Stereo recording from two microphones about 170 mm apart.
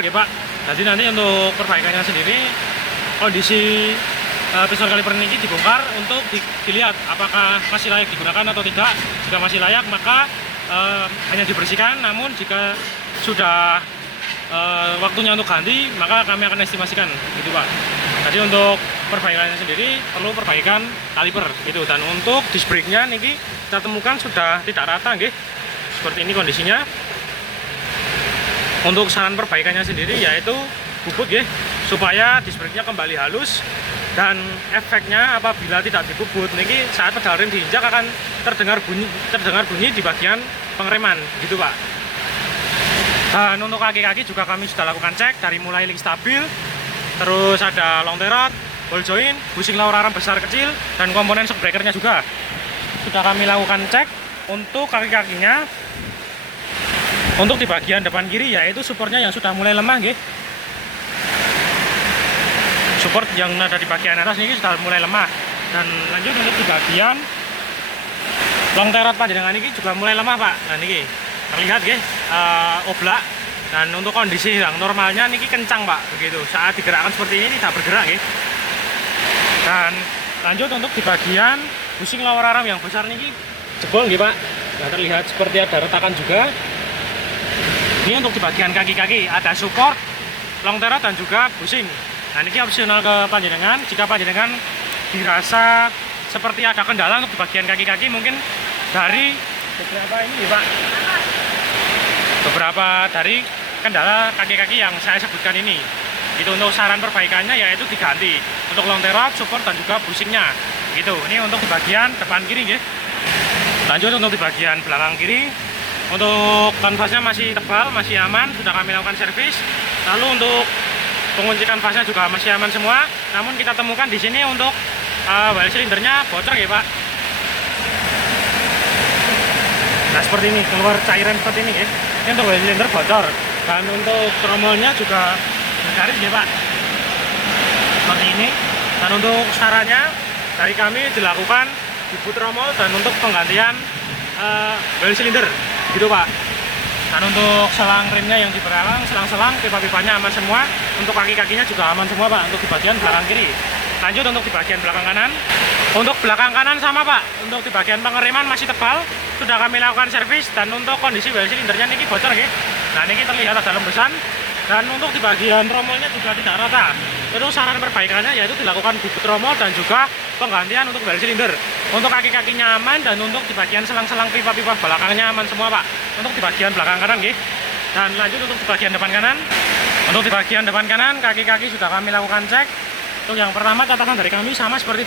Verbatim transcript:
Oke Pak, jadi nanti untuk perbaikannya sendiri kondisi uh, piston kaliper ini dibongkar untuk di, dilihat apakah masih layak digunakan atau tidak. Jika masih layak maka uh, hanya dibersihkan, namun jika sudah uh, waktunya untuk ganti maka kami akan estimasikan gitu Pak. Jadi untuk perbaikannya sendiri perlu perbaikan kaliper gitu, dan untuk disc brake-nya niki kita temukan sudah tidak rata nggih. Seperti ini kondisinya. Untuk saran perbaikannya sendiri yaitu bubut ya, supaya disc brake-nya kembali halus, dan efeknya apabila tidak dibubut niki saat pedal rem diinjak akan terdengar bunyi terdengar bunyi di bagian pengereman gitu Pak. Dan untuk kaki-kaki juga kami sudah lakukan cek dari mulai link stabil, terus ada long terot, ball joint, bushing lower arm besar kecil, dan komponen shock breaker-nya juga sudah kami lakukan cek. Untuk kaki-kakinya, untuk di bagian depan kiri yaitu supportnya yang sudah mulai lemah nggih. Support yang ada di bagian atas ini sudah mulai lemah. Dan lanjut untuk di bagian long terot panjenengan ini juga mulai lemah Pak. Nah niki terlihat nggih uh, oblak. Dan untuk kondisi yang normalnya niki kencang Pak, begitu. Saat digerakkan seperti ini tidak bergerak nggih. Dan lanjut untuk di bagian bushing lower arm yang besar niki jebol nggih Pak. Nah terlihat seperti ada retakan juga. Ini untuk di bagian kaki-kaki ada support, long terot, dan juga bushing. Nah ini opsional ke panjenengan. Jika panjenengan dirasa seperti ada kendala untuk di bagian kaki-kaki, mungkin dari beberapa ini ya Pak, beberapa dari kendala kaki-kaki yang saya sebutkan ini. Itu untuk saran perbaikannya yaitu diganti untuk long terot, support, dan juga bushingnya. Gitu. Ini untuk di bagian depan kiri ya. Lanjut untuk di bagian belakang kiri. Untuk kanvasnya masih tebal, masih aman, sudah kami lakukan servis. Lalu untuk pengunci kanvasnya juga masih aman semua. Namun kita temukan di sini untuk uh, well silindernya bocor ya Pak. Nah seperti ini, keluar cairan seperti ini ya. Ini untuk well silinder bocor. Dan untuk tromolnya juga bergaris ya Pak. Seperti ini. Dan untuk sarannya dari kami dilakukan bubut tromol dan untuk penggantian uh, well silinder gitu Pak. Dan untuk selang remnya yang di belakang, selang-selang, pipa-pipanya aman semua. Untuk kaki-kakinya juga aman semua Pak, untuk di bagian belakang kiri. Lanjut untuk di bagian belakang kanan. Untuk belakang kanan sama Pak, untuk di bagian pengereman masih tebal, sudah kami lakukan servis. Dan untuk kondisi well silindernya ini bocor ya. Nah ini terlihat ada lembesan. Dan untuk di bagian tromolnya juga tidak rata. Terus saran perbaikannya yaitu dilakukan bubut tromol dan juga penggantian untuk well silinder. Untuk kaki-kakinya aman, dan untuk di bagian selang-selang pipa-pipa belakangnya aman semua Pak. Untuk di bagian belakang kanan nggih. Dan lanjut untuk di bagian depan kanan. Untuk di bagian depan kanan kaki-kaki sudah kami lakukan cek. Untuk yang pertama catatan dari kami sama seperti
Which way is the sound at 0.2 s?
30° left (ahead or behind).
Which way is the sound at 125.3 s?
Centre (ahead or behind).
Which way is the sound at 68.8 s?
35° left (ahead or behind).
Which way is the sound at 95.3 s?
15° left (ahead or behind).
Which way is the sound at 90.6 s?
10° left (ahead or behind).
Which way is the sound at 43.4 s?
20° left (ahead or behind).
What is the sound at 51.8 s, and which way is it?
Speech, 25° left (ahead or behind).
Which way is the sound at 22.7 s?
20° left (ahead or behind).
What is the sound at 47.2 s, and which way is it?
Speech, 15° left (ahead or behind).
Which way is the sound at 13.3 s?
25° left (ahead or behind).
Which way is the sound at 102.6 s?
5° right (ahead or behind).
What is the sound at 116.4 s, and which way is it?
Speech, 35° left (ahead or behind).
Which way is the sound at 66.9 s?
40° left (ahead or behind).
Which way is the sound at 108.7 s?
15° left (ahead or behind).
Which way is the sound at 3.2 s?
30° left (ahead or behind).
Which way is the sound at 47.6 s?
Centre (ahead or behind).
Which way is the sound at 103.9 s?
15° left (ahead or behind).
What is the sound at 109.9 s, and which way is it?
Speech, centre (ahead or behind).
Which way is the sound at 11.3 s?
30° left (ahead or behind).